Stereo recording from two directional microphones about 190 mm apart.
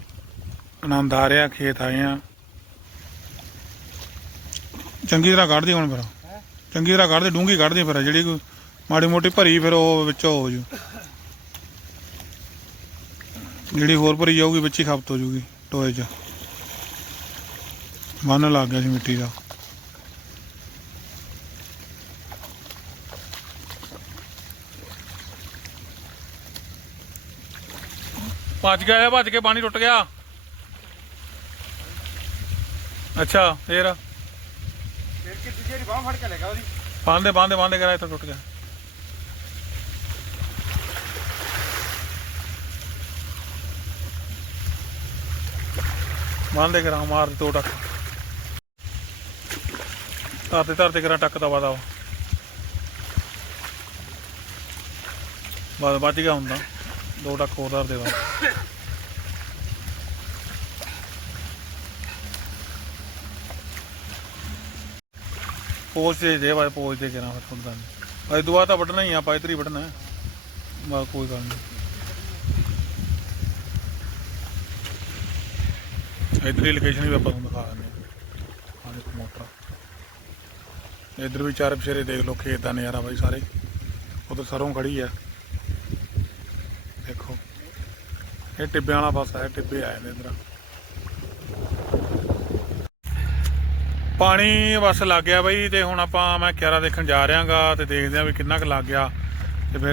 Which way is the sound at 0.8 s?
5° left (ahead or behind).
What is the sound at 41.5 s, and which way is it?
Waves, 20° left (ahead or behind).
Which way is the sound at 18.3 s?
10° left (ahead or behind).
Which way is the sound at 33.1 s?
10° right (ahead or behind).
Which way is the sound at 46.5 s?
15° right (ahead or behind).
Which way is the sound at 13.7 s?
10° left (ahead or behind).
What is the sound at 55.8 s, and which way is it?
Speech, 15° right (ahead or behind).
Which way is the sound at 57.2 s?
25° right (ahead or behind).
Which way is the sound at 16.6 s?
35° right (ahead or behind).